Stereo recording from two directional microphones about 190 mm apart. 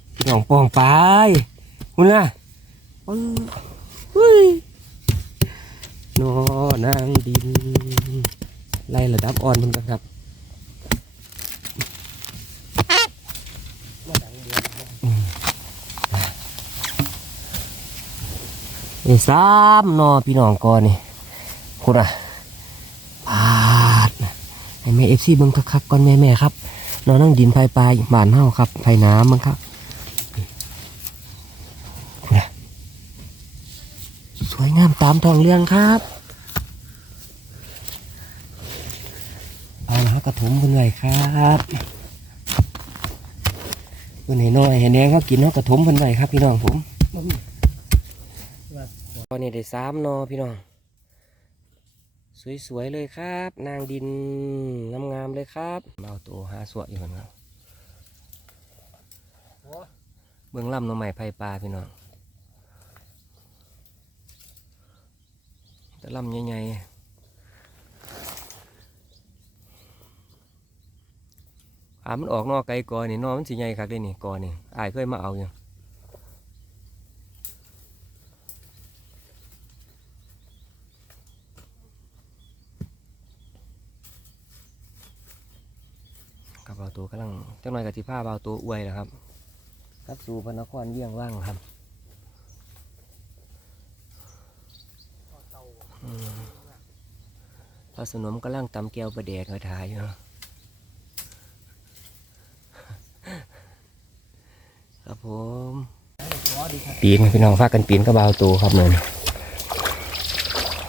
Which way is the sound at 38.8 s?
35° right (ahead or behind).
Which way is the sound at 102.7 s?
Centre (ahead or behind).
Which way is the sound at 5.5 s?
20° right (ahead or behind).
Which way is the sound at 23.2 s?
20° right (ahead or behind).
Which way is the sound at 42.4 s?
25° right (ahead or behind).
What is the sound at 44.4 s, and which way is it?
Speech, 40° right (ahead or behind).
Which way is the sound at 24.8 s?
25° right (ahead or behind).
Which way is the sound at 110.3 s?
Centre (ahead or behind).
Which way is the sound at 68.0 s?
15° right (ahead or behind).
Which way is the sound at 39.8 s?
40° right (ahead or behind).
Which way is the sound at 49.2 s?
Centre (ahead or behind).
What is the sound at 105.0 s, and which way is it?
Speech, centre (ahead or behind).